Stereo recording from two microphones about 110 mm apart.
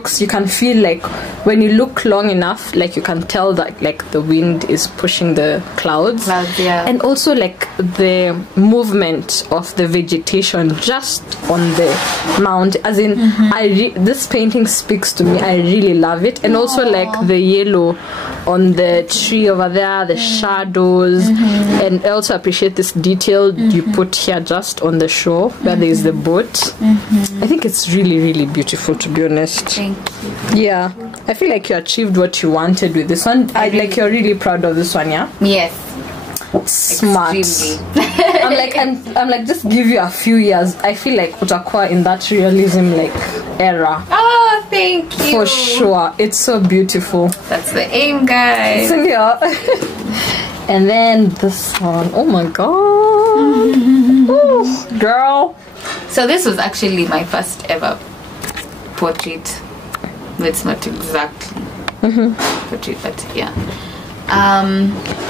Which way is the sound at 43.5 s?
30° left (ahead or behind).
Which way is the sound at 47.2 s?
Centre (ahead or behind).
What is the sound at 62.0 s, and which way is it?
Speech, 50° left (ahead or behind).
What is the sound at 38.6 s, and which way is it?
Speech, 30° left (ahead or behind).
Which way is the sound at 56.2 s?
5° right (ahead or behind).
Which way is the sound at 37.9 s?
Centre (ahead or behind).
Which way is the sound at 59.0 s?
5° right (ahead or behind).